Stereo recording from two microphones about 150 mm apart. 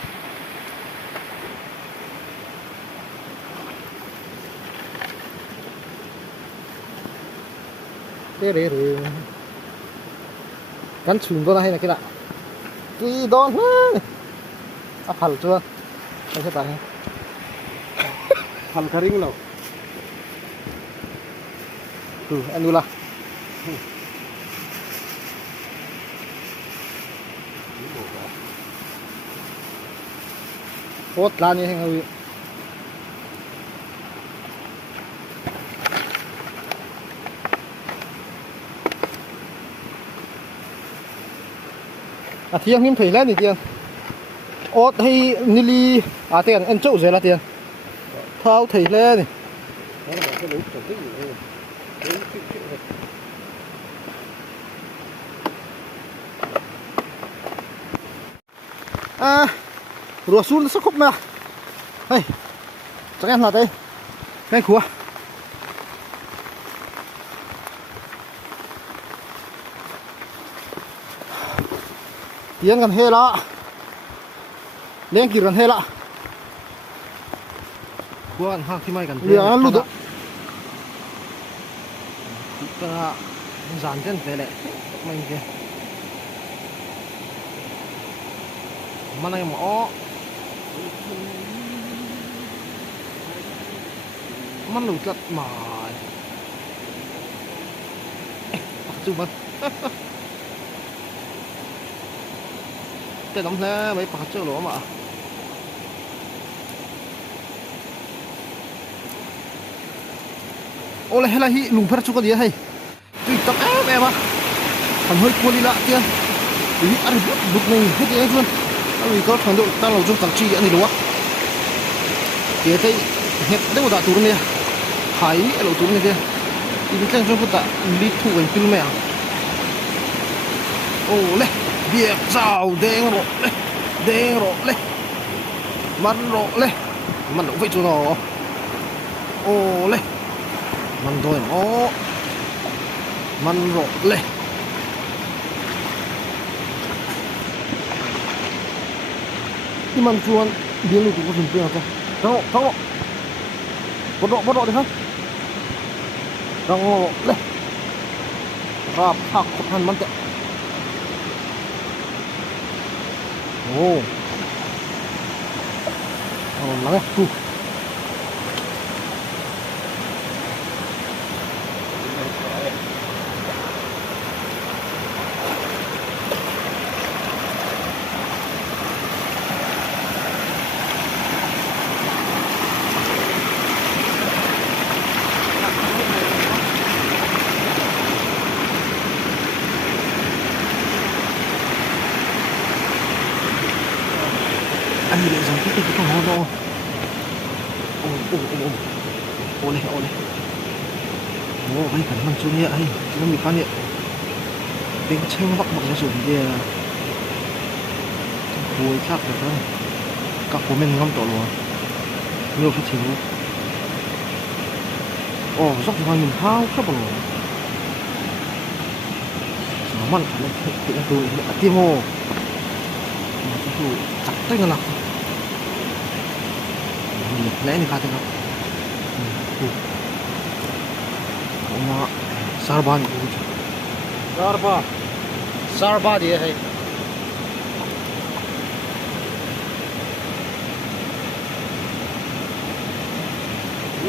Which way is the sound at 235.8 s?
10° right (ahead or behind).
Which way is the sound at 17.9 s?
25° right (ahead or behind).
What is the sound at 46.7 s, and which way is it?
Speech, 45° right (ahead or behind).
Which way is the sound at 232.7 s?
Centre (ahead or behind).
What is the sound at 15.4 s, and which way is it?
Speech, 35° right (ahead or behind).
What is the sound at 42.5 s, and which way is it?
Speech, 35° right (ahead or behind).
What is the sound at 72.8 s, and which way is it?
Speech, 25° right (ahead or behind).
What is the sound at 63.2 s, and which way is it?
Speech, 20° right (ahead or behind).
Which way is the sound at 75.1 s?
35° right (ahead or behind).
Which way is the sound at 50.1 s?
80° right.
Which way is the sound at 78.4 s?
Centre (ahead or behind).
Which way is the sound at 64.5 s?
35° right (ahead or behind).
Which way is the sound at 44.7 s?
25° right (ahead or behind).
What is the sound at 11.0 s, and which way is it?
Speech, 35° right (ahead or behind).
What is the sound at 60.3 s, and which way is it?
Speech, 20° right (ahead or behind).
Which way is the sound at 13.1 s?
35° right (ahead or behind).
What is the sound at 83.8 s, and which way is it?
Speech, centre (ahead or behind).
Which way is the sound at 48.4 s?
60° right (ahead or behind).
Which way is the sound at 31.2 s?
30° right (ahead or behind).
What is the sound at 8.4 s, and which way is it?
Speech, 35° right (ahead or behind).